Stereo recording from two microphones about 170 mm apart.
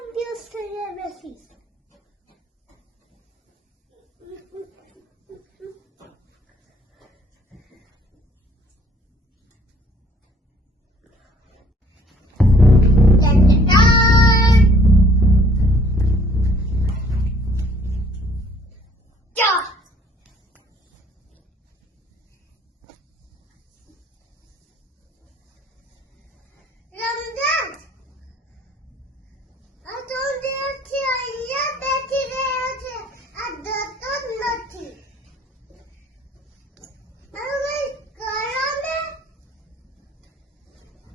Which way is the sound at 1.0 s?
Centre (ahead or behind).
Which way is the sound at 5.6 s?
5° left (ahead or behind).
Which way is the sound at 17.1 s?
15° right (ahead or behind).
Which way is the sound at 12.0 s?
Centre (ahead or behind).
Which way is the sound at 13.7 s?
25° left (ahead or behind).